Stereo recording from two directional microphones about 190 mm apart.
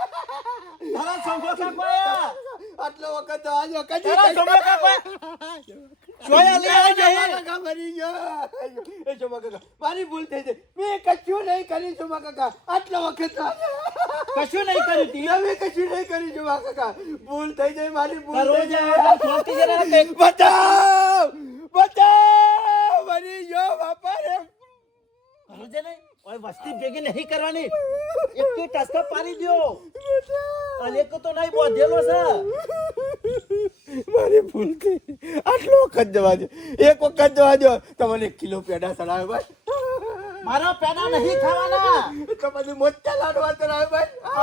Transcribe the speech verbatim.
તારા સમો કાકોયા આટલો વખત આજો કદી તારા સમો કાકોયા સોયા લે આજો કાકા મરી ગયો એ સમો કાકા મારી ભૂલ થઈ ગઈ મે કશું નહીં કરી સમો કાકા આટલો વખત કશું નહીં કર્યું તી મે કશું નહીં કરી સમો કાકા ભૂલ થઈ ગઈ મારી ભૂલ રોજ છોટી જરા એક બચાવ બચાવ મરી ગયો બાપા રે રોજ નહીં ઓય વસ્તી ભેગી નહીં કરવાની એક તો ટસકા પાડી દયો અને એક તો નહીં બોધેલો છે મારી ભૂલ થઈ આટલો વખત જવા દે એક વખત જવા દો તમને એક કિલો પેડા ચડાવે ભાઈ મારા પેડા નહીં ખાવાના તો પછી મોટા લાડવા ચડાવે ભાઈ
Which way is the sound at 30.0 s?
Centre (ahead or behind).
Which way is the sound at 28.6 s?
55° left (ahead or behind).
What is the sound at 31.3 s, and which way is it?
Speech, 55° left (ahead or behind).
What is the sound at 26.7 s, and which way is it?
Speech, 50° left (ahead or behind).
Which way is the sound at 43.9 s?
5° left (ahead or behind).